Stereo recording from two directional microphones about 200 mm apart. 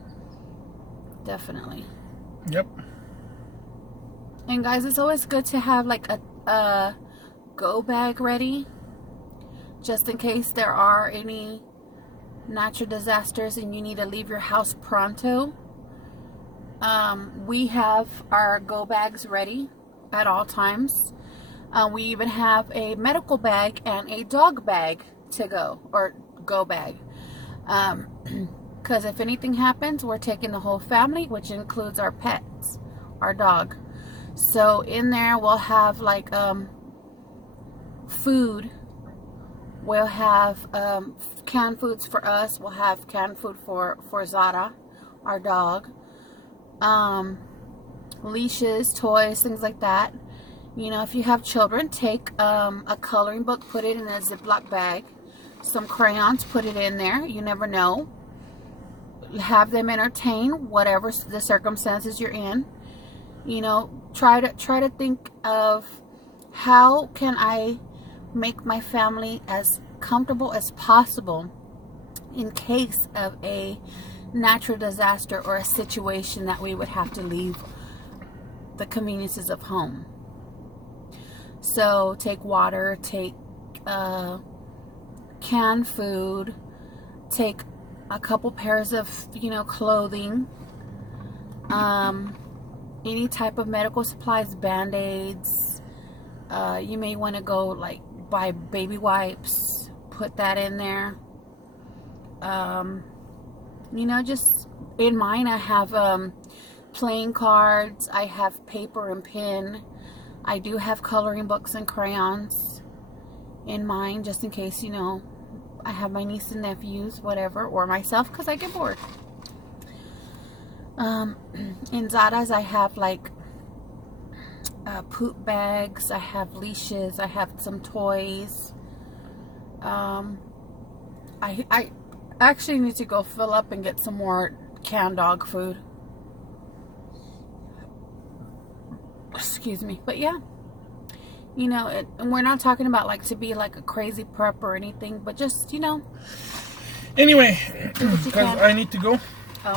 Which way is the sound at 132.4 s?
20° left (ahead or behind).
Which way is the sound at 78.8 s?
20° left (ahead or behind).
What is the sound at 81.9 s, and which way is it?
Speech, 20° left (ahead or behind).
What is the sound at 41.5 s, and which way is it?
Speech, 20° left (ahead or behind).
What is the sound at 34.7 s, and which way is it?
Speech, 20° left (ahead or behind).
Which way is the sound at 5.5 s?
15° left (ahead or behind).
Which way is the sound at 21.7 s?
20° left (ahead or behind).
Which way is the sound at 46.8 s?
20° left (ahead or behind).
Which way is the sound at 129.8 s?
20° left (ahead or behind).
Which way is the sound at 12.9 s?
15° left (ahead or behind).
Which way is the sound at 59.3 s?
20° left (ahead or behind).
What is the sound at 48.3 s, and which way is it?
A woman's voice, 20° left (ahead or behind).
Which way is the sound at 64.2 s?
15° left (ahead or behind).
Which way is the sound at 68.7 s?
20° left (ahead or behind).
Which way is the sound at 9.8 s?
20° left (ahead or behind).